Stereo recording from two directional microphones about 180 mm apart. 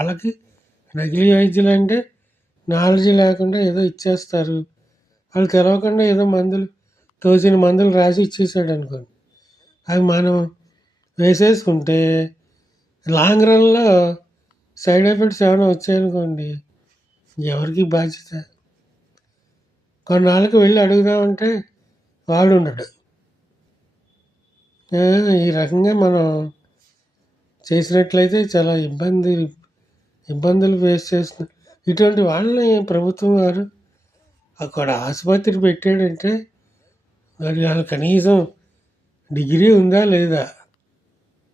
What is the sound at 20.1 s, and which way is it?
Speech, 20° left (ahead or behind).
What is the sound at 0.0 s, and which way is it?
Speech, 15° left (ahead or behind).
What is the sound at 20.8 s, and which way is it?
Speech, 20° left (ahead or behind).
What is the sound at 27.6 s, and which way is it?
Speech, 20° left (ahead or behind).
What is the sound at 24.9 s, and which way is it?
Speech, 20° left (ahead or behind).